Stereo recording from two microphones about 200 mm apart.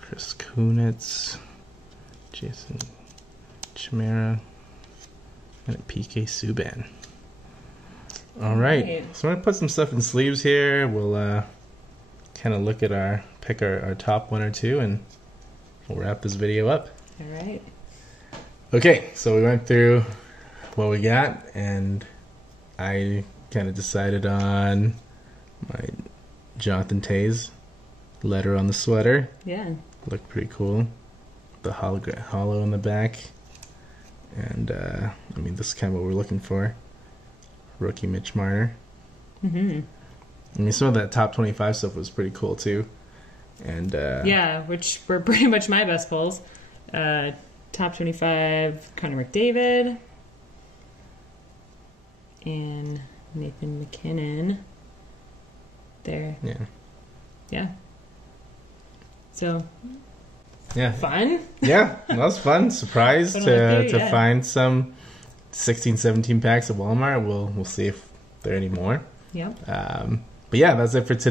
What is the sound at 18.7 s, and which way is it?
Speech, 5° left (ahead or behind).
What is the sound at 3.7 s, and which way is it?
Speech, centre (ahead or behind).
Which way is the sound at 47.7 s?
35° left (ahead or behind).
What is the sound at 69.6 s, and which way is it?
Speech, centre (ahead or behind).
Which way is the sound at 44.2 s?
45° left (ahead or behind).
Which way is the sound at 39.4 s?
35° left (ahead or behind).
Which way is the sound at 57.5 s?
40° left (ahead or behind).